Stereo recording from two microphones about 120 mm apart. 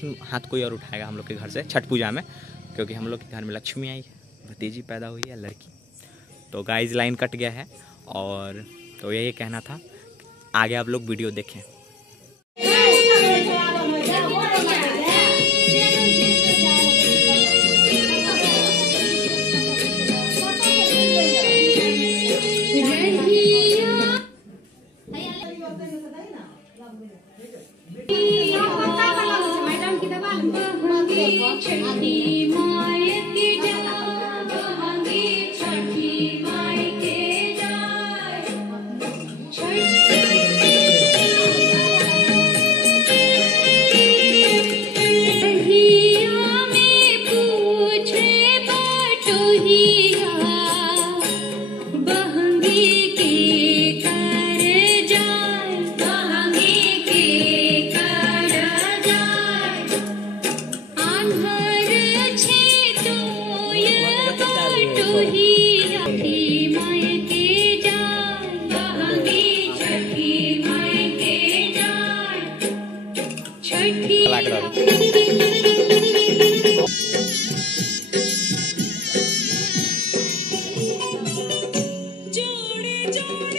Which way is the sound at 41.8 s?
60° right (ahead or behind).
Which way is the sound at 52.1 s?
50° right (ahead or behind).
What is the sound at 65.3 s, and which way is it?
Music, 55° right (ahead or behind).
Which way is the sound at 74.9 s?
50° right (ahead or behind).